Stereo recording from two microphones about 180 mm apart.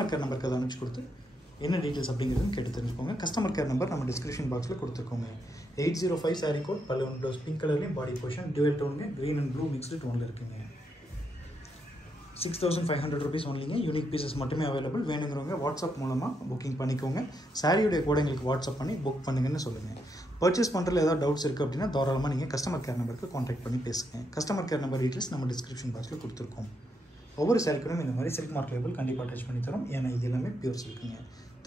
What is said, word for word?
Care நம்பருக்கு அதை அனுப்பிச்சு கொடுத்து என்ன டீட்டெயில்ஸ் அப்படிங்கிறது கேட்டு தெரிஞ்சுக்கோங்க. கஸ்டமர் கேர் நம்பர் நம்ம டிஸ்கிரிப்ஷன் பாக்ஸில் கொடுத்துருக்கோங்க. Eight zero five sari code பல்லுவன் ப்ளவுஸ் பிங்க் கலர்லேயும் பாடி portion twelve டோன்லேயும் green and blue mixed டோனில் இருக்குங்க. Six thousand five hundred rupees ஒன்லிங்க. Unique pieces மட்டுமே அவைலபிள். வேணுங்கிறவங்க வாட்ஸ்அப் மூலமாக புக்கிங் பண்ணிக்கோங்க. சாரியுடைய கூட எங்களுக்கு வாட்ஸ்அப் பண்ணி புக் பண்ணுங்கன்னு சொல்லுங்கள். பர்ச்சேஸ் பண்ணுறதுல ஏதாவது டவுட்ஸ் இருக்குது அப்படின்னா தாராளமாக நீங்கள் கஸ்டமர் கேர் நம்பருக்கு கான்டாக்ட் பண்ணி பேசுங்க. கஸ்டமர் கேர் நம்பர் டீட்டெயில்ஸ் நம்ம டிஸ்கிரிப்ஷன் பாக்ஸில் கொடுத்துருக்கோம். ஒவ்வொரு சாரிக்கும் இந்த மாதிரி சில்க் மார்க் லேபிள் கண்டிப்பாக அட்டாச் பண்ணி தரோம். ஏன்னா இது எல்லாமே பியூர் சில்க்குங்க.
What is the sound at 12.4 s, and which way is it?
Speech, 35° left (ahead or behind).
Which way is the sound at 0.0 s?
25° left (ahead or behind).